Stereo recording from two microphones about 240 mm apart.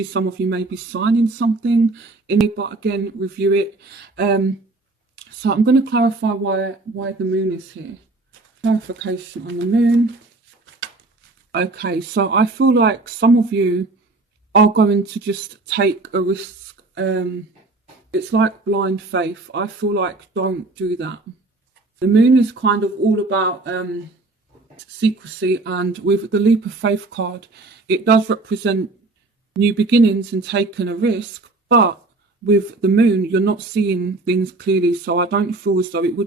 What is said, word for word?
some of you may be signing something in it, but again, review it. Um, so I'm going to clarify why, why the moon is here. Clarification on the moon. Okay, so I feel like some of you are going to just take a risk. Um, it's like blind faith. I feel like don't do that. The moon is kind of all about um, secrecy, and with the leap of faith card, it does represent new beginnings and taking a risk, but with the moon, you're not seeing things clearly, so I don't feel as though it would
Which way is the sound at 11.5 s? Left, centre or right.
Right.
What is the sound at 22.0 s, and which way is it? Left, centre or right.
Speech, right.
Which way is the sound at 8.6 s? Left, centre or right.
Right.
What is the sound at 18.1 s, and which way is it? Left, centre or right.
Speech, right.